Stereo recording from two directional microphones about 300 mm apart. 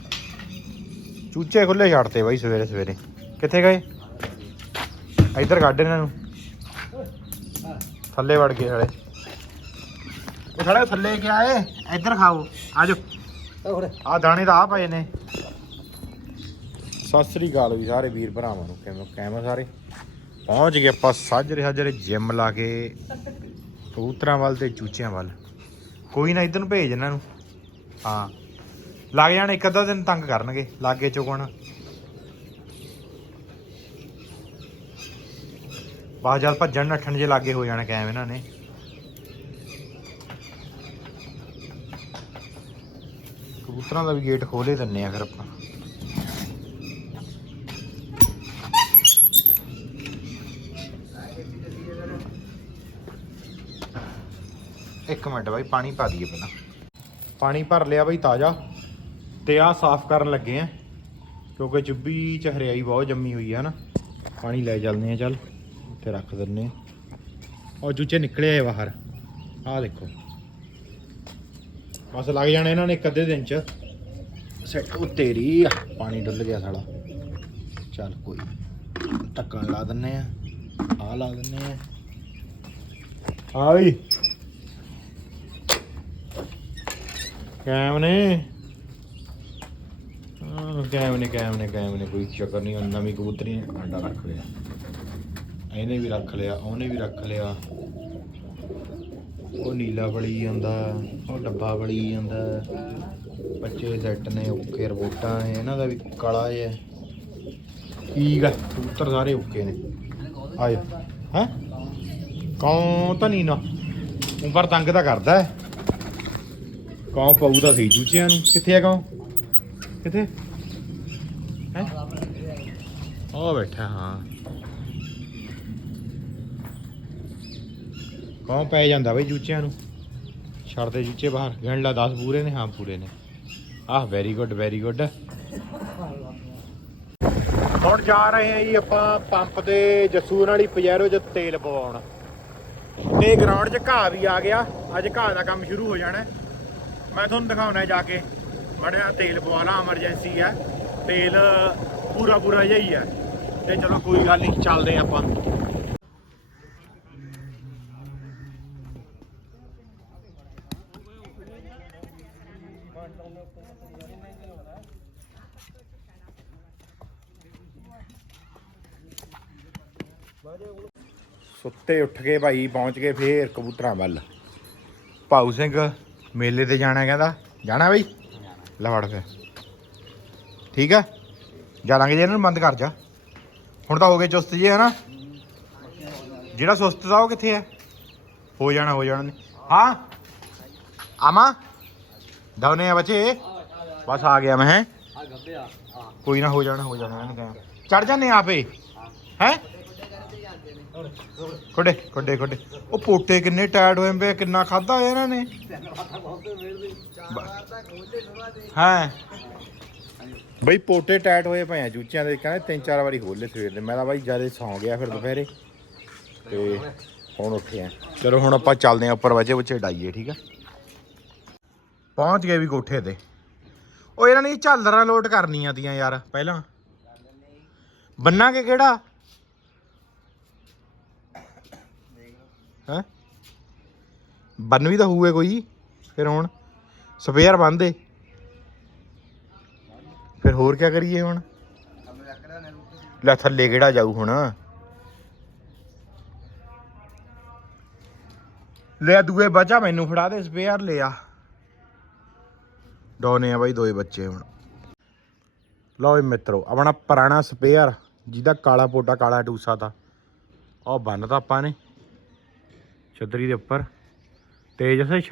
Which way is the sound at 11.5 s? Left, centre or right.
Centre.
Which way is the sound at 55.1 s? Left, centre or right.
Centre.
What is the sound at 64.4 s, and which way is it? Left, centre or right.
Speech, centre.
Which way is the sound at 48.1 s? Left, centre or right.
Centre.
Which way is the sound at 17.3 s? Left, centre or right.
Centre.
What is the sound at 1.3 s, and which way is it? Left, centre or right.
Speech, centre.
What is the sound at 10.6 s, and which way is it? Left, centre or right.
Speech, centre.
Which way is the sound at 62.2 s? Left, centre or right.
Centre.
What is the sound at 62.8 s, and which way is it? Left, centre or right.
Speech, left.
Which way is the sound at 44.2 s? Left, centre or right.
Centre.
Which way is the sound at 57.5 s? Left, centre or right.
Centre.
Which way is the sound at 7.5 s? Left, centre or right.
Centre.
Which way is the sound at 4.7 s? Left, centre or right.
Centre.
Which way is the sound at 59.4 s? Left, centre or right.
Centre.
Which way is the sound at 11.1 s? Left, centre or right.
Centre.